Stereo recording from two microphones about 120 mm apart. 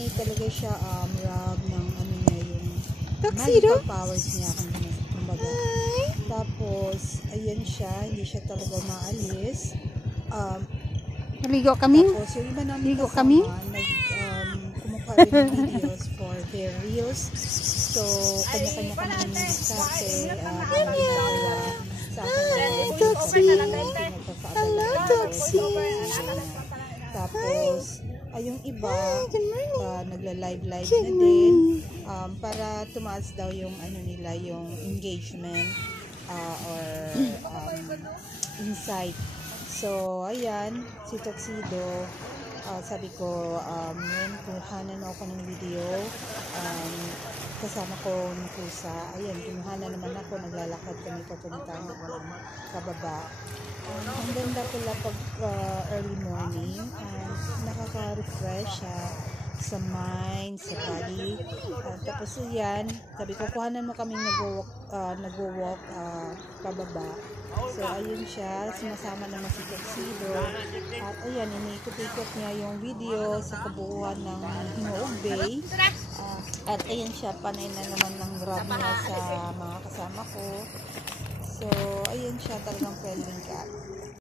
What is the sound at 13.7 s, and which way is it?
Cat, 20° right (ahead or behind).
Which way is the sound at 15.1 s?
20° left (ahead or behind).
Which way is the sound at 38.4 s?
Centre (ahead or behind).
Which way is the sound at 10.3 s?
Centre (ahead or behind).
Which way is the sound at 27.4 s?
15° left (ahead or behind).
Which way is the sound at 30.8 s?
10° left (ahead or behind).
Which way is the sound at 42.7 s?
Centre (ahead or behind).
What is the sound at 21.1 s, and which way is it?
Music, 30° left (ahead or behind).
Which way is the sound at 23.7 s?
25° left (ahead or behind).